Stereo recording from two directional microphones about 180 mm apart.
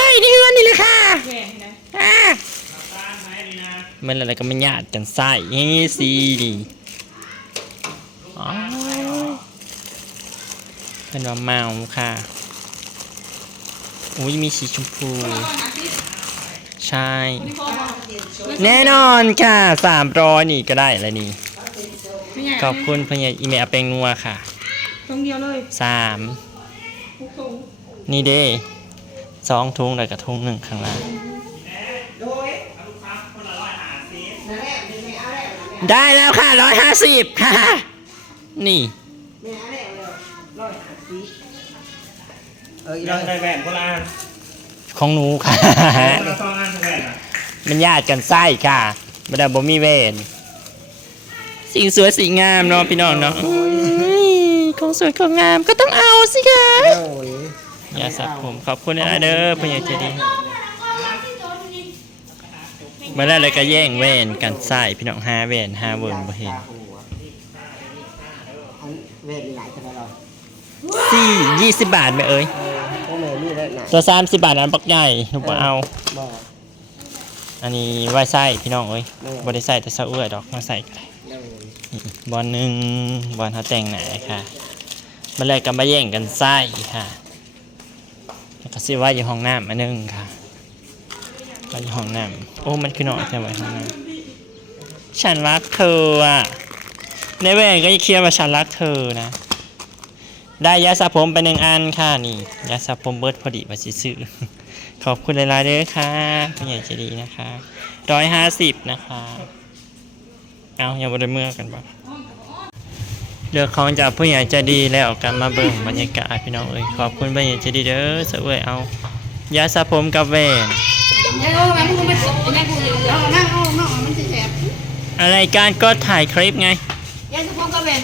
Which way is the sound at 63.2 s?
5° right (ahead or behind).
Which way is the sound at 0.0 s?
25° right (ahead or behind).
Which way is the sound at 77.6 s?
15° right (ahead or behind).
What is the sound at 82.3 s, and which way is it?
Speech, 15° right (ahead or behind).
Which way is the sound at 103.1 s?
5° right (ahead or behind).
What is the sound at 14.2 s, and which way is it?
Speech, 20° right (ahead or behind).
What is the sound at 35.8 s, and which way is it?
Speech, 15° right (ahead or behind).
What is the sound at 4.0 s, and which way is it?
Speech, 20° right (ahead or behind).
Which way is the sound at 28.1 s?
20° right (ahead or behind).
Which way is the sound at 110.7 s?
30° right (ahead or behind).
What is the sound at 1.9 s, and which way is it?
Crow, 15° right (ahead or behind).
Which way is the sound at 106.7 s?
10° right (ahead or behind).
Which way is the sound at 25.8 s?
10° right (ahead or behind).